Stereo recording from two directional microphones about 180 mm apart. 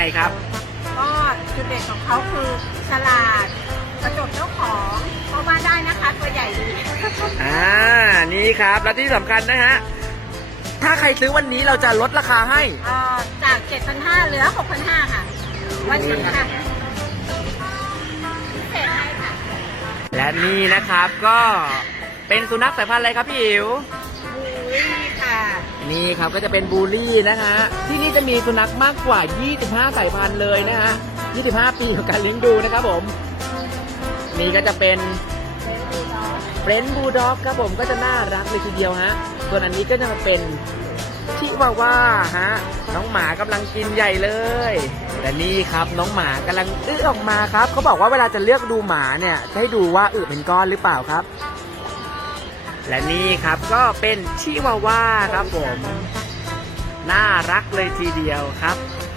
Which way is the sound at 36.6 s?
20° left (ahead or behind).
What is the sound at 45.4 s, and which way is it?
Speech, 15° left (ahead or behind).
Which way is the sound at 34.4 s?
25° left (ahead or behind).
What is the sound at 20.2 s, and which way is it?
Speech, 10° left (ahead or behind).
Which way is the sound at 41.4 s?
20° left (ahead or behind).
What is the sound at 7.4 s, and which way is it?
Speech, 10° left (ahead or behind).